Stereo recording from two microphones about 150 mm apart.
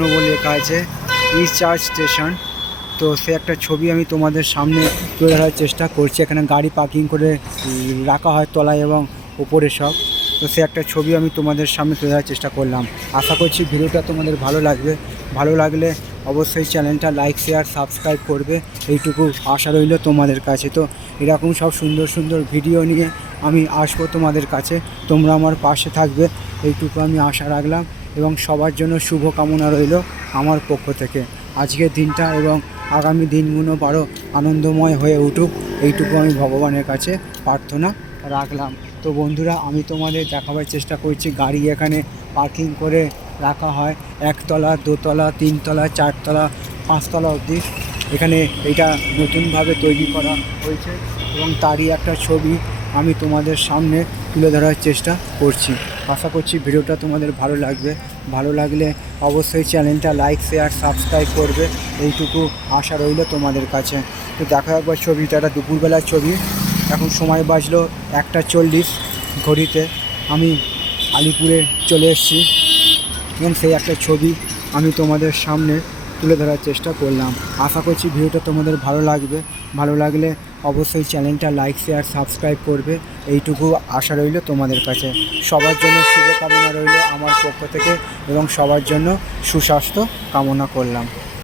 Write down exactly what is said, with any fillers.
লেখা আছে ই charge station. তো সে একটা ছবি আমি তোমাদের সামনে তুলে ধরার চেষ্টা করছি। এখানে গাড়ি পার্কিং করে রাখা হয় তলায় এবং উপরে সব। তো সে একটা ছবি আমি তোমাদের সামনে তুলে ধরার চেষ্টা করলাম। আশা করছি ভিডিওটা তোমাদের ভালো লাগবে। ভালো লাগলে অবশ্যই চ্যানেলটা লাইক শেয়ার সাবস্ক্রাইব করবে, এইটুকু আশা রইল তোমাদের কাছে। তো এরকম সব সুন্দর সুন্দর ভিডিও নিয়ে আমি আসবো তোমাদের কাছে, তোমরা আমার পাশে থাকবে এইটুকু আমি আশা রাখলাম এবং সবার জন্য শুভ কামনা রইল আমার পক্ষ থেকে। আজকের দিনটা এবং আগামী দিনগুলো আরও আনন্দময় হয়ে উঠুক এইটুকু আমি ভগবানের কাছে প্রার্থনা রাখলাম। তো বন্ধুরা, আমি তোমাদের দেখাবার চেষ্টা করছি গাড়ি এখানে পার্কিং করে রাখা হয় একতলা, দোতলা, তিনতলা, চারতলা, পাঁচতলা অবধি। এখানে এটা নতুনভাবে তৈরি করা হয়েছে এবং তারই একটা ছবি আমি তোমাদের সামনে তুলে ধরার চেষ্টা করছি। আশা করছি ভিডিওটা তোমাদের ভালো লাগবে। ভালো লাগলে অবশ্যই চ্যানেলটা লাইক শেয়ার সাবস্ক্রাইব করবে, এইটুকু আশা রইল তোমাদের কাছে। তো দেখা একবার ছবিটা, একটা দুপুরবেলার ছবি। এখন সময় বাজলো একটা চল্লিশ ঘড়িতে। আমি আলিপুরে চলে এসেছি এবং সেই একটা ছবি আমি তোমাদের সামনে তুলে ধরার চেষ্টা করলাম। আশা করছি ভিডিওটা তোমাদের ভালো লাগবে। ভালো লাগলে অবশ্যই চ্যানেলটা লাইক শেয়ার সাবস্ক্রাইব করবে, এইটুকু আশা রইল তোমাদের কাছে। সবার জন্য শুভকামনা রইল আমার পক্ষ থেকে এবং সবার জন্য সুস্বাস্থ্য কামনা করলাম।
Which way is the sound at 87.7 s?
60° right (ahead or behind).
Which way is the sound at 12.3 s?
35° right (ahead or behind).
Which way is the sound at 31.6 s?
65° right (ahead or behind).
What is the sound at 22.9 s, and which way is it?
Speech, 50° right (ahead or behind).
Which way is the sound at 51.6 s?
40° right (ahead or behind).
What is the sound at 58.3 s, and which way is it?
Speech, 60° right (ahead or behind).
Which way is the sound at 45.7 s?
70° right (ahead or behind).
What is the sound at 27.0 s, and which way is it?
Speech, 60° right (ahead or behind).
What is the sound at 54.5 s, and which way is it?
Speech, 65° right (ahead or behind).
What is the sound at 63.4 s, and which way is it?
Speech, 40° right (ahead or behind).